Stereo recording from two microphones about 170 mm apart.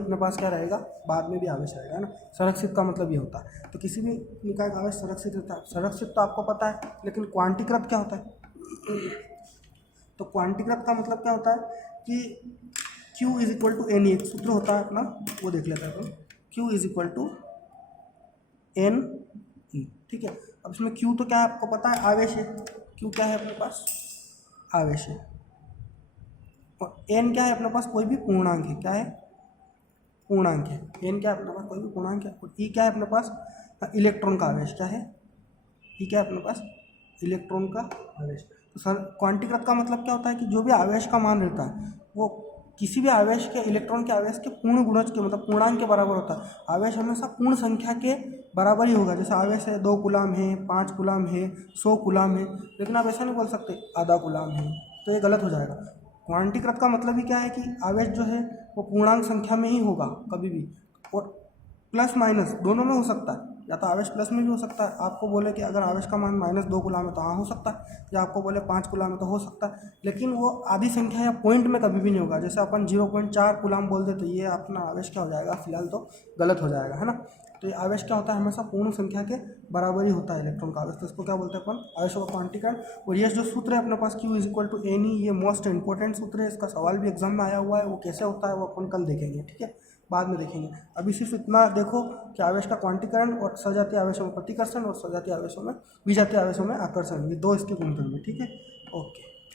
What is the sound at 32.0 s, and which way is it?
Speech, 45° left (ahead or behind).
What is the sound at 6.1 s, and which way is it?
Speech, 15° left (ahead or behind).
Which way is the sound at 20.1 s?
40° left (ahead or behind).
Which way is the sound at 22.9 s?
40° left (ahead or behind).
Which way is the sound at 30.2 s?
45° left (ahead or behind).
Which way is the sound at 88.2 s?
25° left (ahead or behind).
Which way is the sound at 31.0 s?
30° left (ahead or behind).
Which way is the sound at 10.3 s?
50° left (ahead or behind).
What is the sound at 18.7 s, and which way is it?
Speech, 50° left (ahead or behind).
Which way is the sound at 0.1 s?
35° left (ahead or behind).